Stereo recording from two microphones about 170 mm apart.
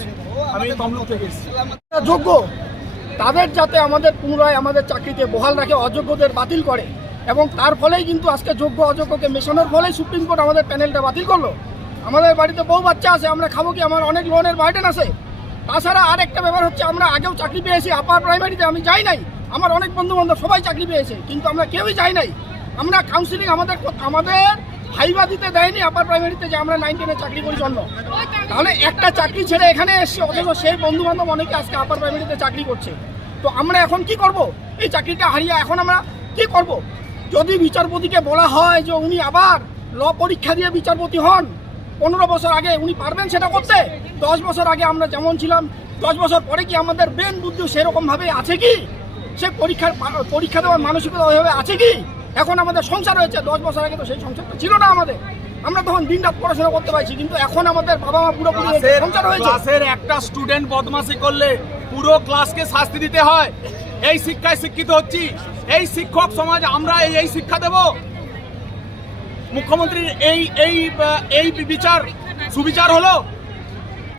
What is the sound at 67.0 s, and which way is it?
Speech, 45° left (ahead or behind).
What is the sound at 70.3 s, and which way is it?
Speech, 10° left (ahead or behind).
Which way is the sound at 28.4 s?
15° left (ahead or behind).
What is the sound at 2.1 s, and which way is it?
Speech, 20° left (ahead or behind).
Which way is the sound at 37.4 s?
15° left (ahead or behind).